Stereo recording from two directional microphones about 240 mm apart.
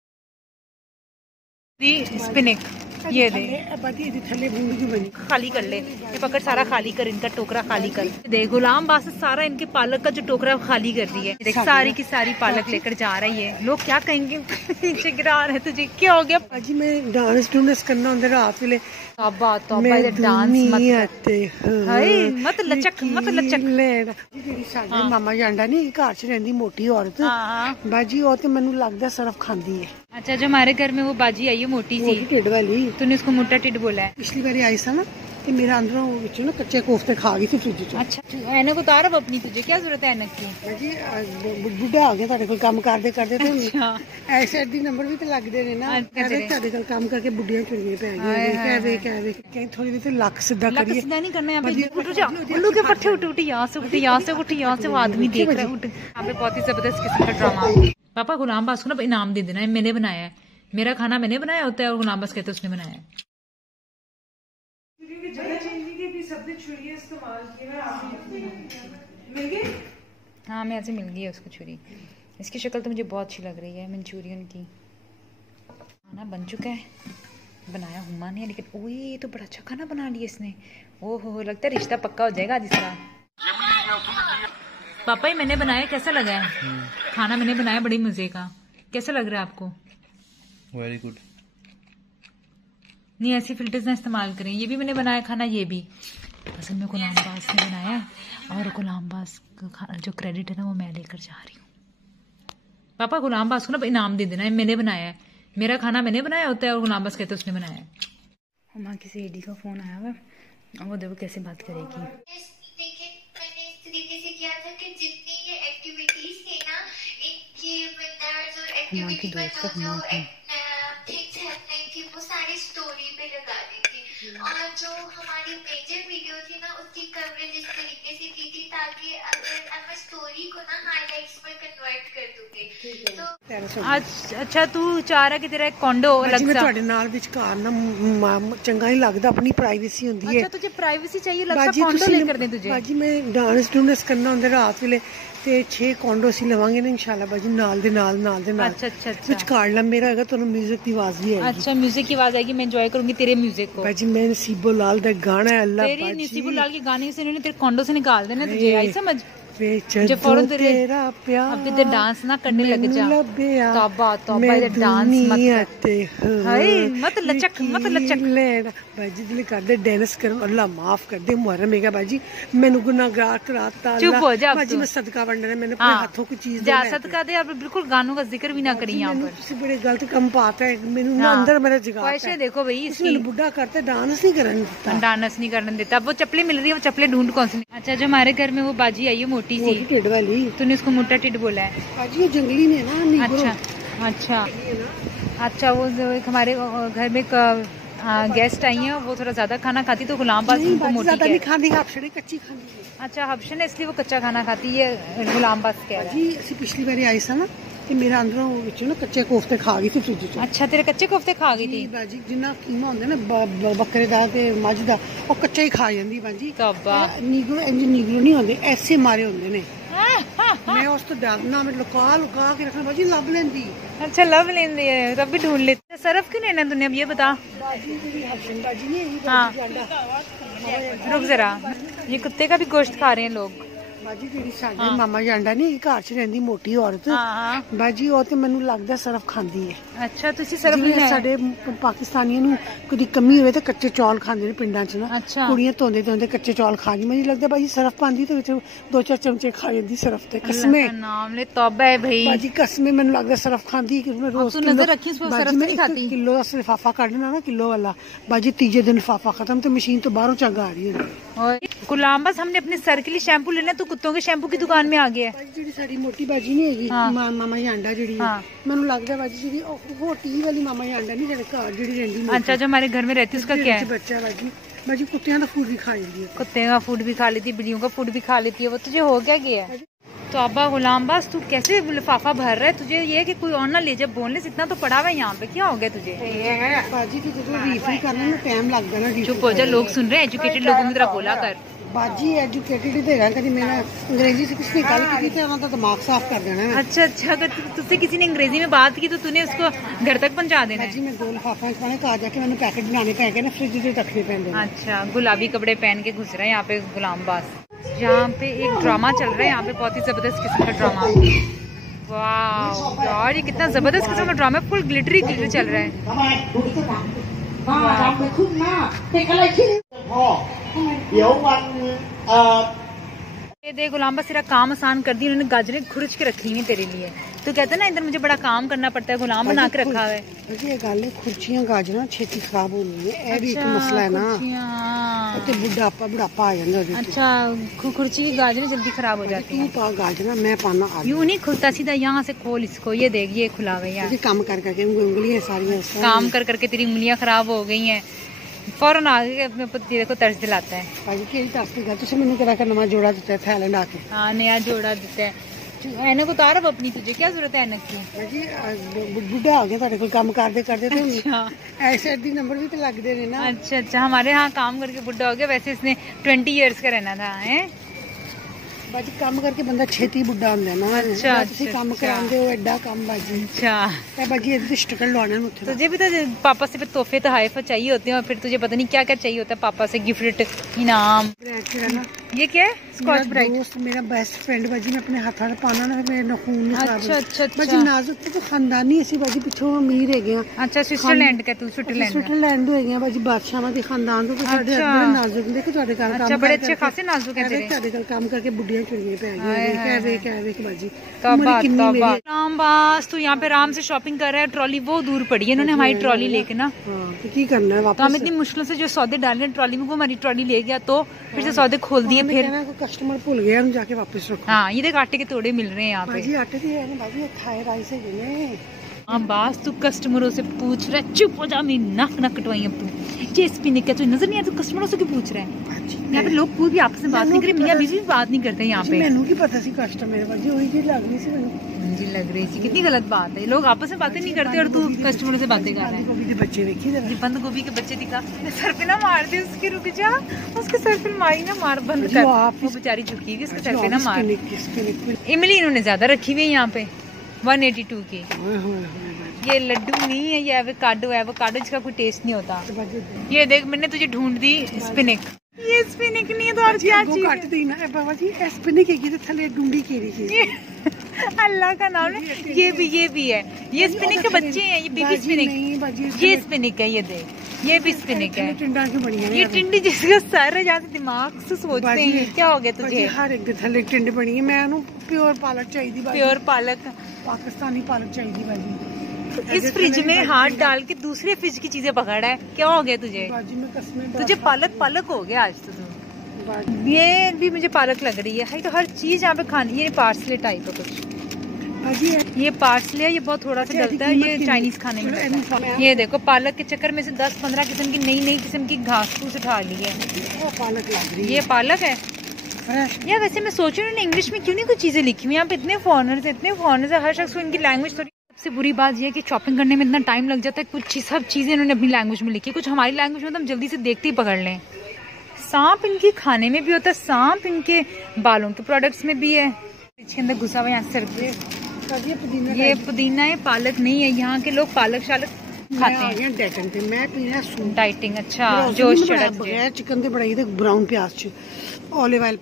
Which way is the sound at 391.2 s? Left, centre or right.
Centre.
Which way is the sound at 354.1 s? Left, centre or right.
Centre.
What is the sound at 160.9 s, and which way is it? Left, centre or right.
Speech, right.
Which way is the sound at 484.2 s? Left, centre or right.
Centre.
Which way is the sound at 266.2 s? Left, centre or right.
Right.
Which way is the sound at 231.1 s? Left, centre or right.
Centre.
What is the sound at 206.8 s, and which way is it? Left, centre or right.
Speech, right.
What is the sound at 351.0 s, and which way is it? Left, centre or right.
Speech, left.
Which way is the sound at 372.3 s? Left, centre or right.
Left.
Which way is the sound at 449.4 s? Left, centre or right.
Centre.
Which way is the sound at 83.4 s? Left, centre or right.
Right.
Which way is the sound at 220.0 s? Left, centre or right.
Left.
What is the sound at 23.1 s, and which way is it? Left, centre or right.
Speech, centre.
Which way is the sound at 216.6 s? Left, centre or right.
Left.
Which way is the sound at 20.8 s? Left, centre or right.
Right.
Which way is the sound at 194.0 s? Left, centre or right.
Centre.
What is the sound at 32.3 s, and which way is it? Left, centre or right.
Speech, left.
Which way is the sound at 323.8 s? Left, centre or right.
Centre.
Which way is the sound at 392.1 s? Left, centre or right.
Centre.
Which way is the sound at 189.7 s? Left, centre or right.
Left.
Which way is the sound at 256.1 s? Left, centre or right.
Left.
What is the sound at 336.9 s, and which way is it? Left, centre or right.
A woman's voice, centre.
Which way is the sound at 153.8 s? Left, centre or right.
Right.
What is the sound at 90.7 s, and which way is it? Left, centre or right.
Speech, right.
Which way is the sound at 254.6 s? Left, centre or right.
Centre.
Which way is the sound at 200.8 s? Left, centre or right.
Right.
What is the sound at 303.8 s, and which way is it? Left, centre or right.
Speech, left.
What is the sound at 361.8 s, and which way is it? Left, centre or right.
Speech, left.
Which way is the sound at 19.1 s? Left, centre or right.
Centre.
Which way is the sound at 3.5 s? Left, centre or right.
Right.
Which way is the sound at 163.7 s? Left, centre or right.
Centre.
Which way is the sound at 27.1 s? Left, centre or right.
Centre.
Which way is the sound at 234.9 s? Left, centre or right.
Left.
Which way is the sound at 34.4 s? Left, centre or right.
Right.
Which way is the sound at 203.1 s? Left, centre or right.
Centre.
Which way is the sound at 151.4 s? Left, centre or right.
Left.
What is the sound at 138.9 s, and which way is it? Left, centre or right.
Speech, right.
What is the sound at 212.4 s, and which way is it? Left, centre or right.
Speech, right.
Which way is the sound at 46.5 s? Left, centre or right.
Right.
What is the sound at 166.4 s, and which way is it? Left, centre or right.
Speech, centre.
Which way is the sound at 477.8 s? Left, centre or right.
Right.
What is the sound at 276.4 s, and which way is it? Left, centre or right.
Speech, centre.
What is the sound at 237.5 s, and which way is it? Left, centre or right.
Speech, left.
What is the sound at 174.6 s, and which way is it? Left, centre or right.
Speech, right.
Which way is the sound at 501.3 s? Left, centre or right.
Centre.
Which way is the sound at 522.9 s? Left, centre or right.
Centre.